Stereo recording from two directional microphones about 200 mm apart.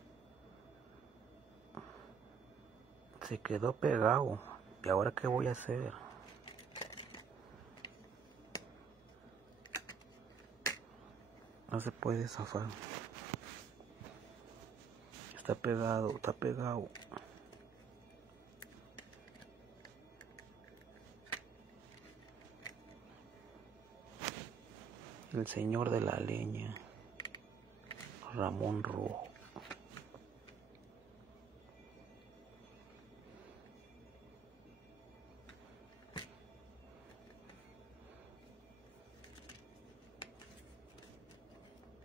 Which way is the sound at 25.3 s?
10° right (ahead or behind).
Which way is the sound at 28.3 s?
10° right (ahead or behind).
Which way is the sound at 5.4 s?
40° right (ahead or behind).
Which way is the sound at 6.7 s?
20° left (ahead or behind).